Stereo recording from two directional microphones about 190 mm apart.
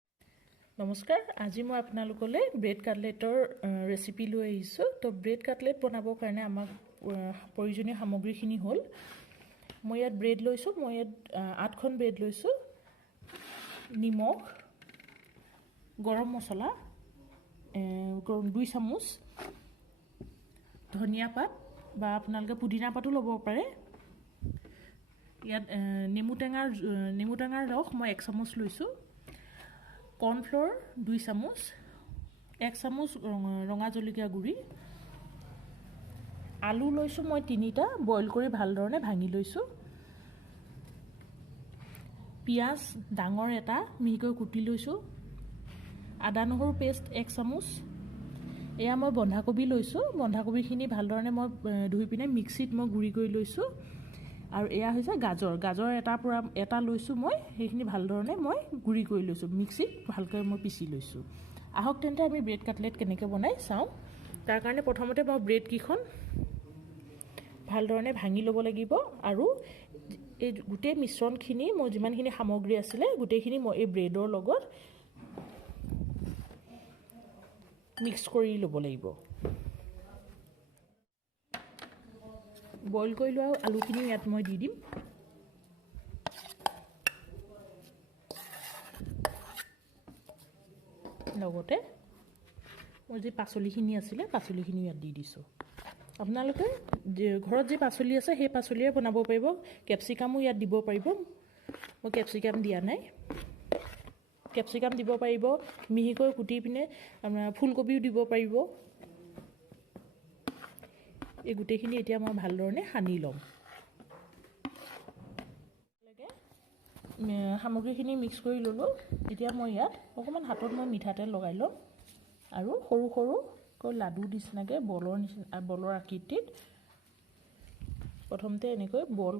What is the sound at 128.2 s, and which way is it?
Speech, 35° right (ahead or behind).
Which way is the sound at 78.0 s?
45° right (ahead or behind).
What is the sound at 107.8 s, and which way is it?
Speech, 45° right (ahead or behind).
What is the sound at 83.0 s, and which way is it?
Speech, 45° right (ahead or behind).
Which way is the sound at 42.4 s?
30° right (ahead or behind).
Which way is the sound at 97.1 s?
55° right (ahead or behind).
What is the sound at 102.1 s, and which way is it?
A woman's voice, 50° right (ahead or behind).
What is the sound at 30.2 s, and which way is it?
Speech, 50° right (ahead or behind).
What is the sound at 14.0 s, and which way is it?
Speech, 40° right (ahead or behind).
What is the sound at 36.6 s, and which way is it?
A woman's voice, 40° right (ahead or behind).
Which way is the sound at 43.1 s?
30° right (ahead or behind).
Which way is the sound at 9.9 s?
45° right (ahead or behind).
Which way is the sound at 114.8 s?
20° left (ahead or behind).